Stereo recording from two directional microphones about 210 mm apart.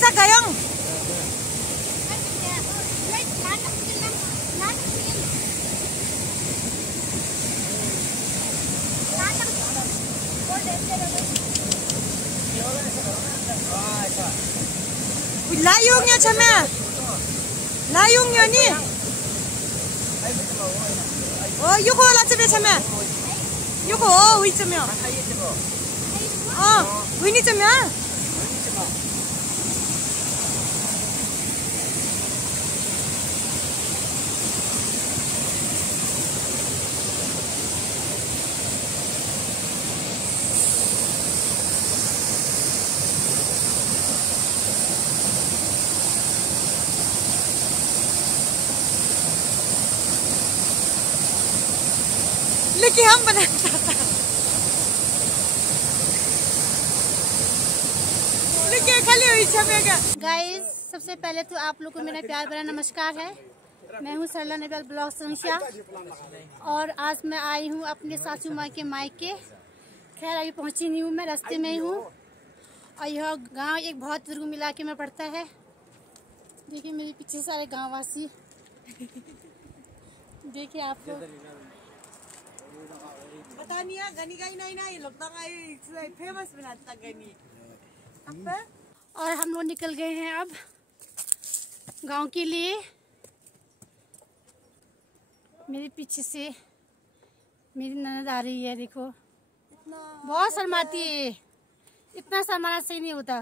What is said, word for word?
Chắc kayong. Layungnya cuma, layungnya ni. Oh, yuko lah cuma cuma. Yuko, oh, ini cuma. Oh, ini cuma. लेकिन हम बनाता था लेकिन खाली हुई छमेगा। गाइस सबसे पहले तो आप लोग को मेरा प्यार भरा नमस्कार है। मैं हूँ सरला नेपाल ब्लॉग संख्या और आज मैं आई हूँ अपने सासू माँ के मायके। खैर अभी पहुँची नहीं हूँ, मैं रास्ते में ही हूँ और यह गांव एक बहुत दुर्गम इलाके में पड़ता है। देखिए मेरे पीछे सारे गाँव वासी देखिए आपको पता नहीं है गनी का ही नहीं ना, ये लगता है फेमस बनाता गनी। और हम लोग निकल गए हैं अब गांव के लिए। मेरे पीछे से मेरी ननद आ रही है, देखो बहुत शर्माती है, इतना शर्माना सही नहीं होता।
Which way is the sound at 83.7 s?
40° left (ahead or behind).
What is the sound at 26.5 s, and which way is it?
Speech, 5° left (ahead or behind).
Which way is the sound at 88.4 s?
10° left (ahead or behind).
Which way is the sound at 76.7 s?
20° right (ahead or behind).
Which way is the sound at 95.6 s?
10° left (ahead or behind).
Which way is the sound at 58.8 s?
5° left (ahead or behind).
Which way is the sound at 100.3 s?
5° left (ahead or behind).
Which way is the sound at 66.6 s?
5° right (ahead or behind).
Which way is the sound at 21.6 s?
10° left (ahead or behind).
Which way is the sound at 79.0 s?
40° left (ahead or behind).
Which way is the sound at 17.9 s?
5° left (ahead or behind).